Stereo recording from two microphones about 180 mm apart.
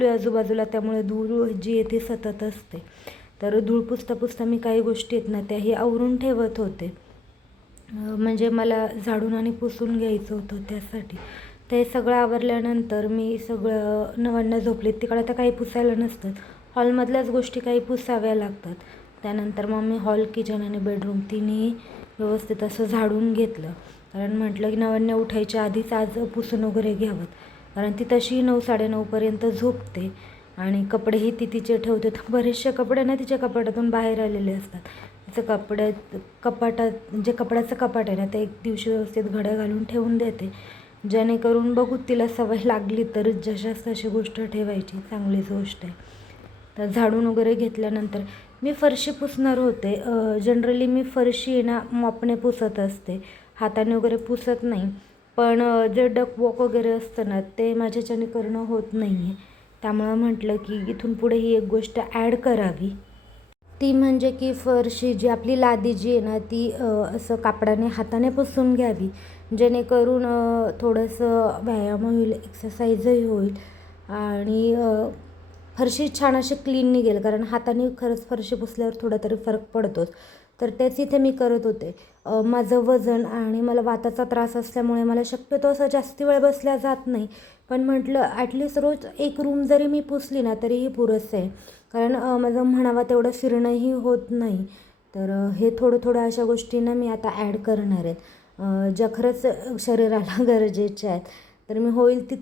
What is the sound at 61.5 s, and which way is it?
A woman's voice, 5° left (ahead or behind).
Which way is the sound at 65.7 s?
15° left (ahead or behind).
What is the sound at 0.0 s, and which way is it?
A woman's voice, 5° left (ahead or behind).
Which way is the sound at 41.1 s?
5° left (ahead or behind).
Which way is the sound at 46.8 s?
5° left (ahead or behind).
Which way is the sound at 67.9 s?
5° right (ahead or behind).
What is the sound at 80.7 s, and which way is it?
A woman's voice, 20° left (ahead or behind).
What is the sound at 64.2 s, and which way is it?
A woman's voice, 5° right (ahead or behind).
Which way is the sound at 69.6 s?
10° left (ahead or behind).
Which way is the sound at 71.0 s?
10° left (ahead or behind).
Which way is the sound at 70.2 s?
10° right (ahead or behind).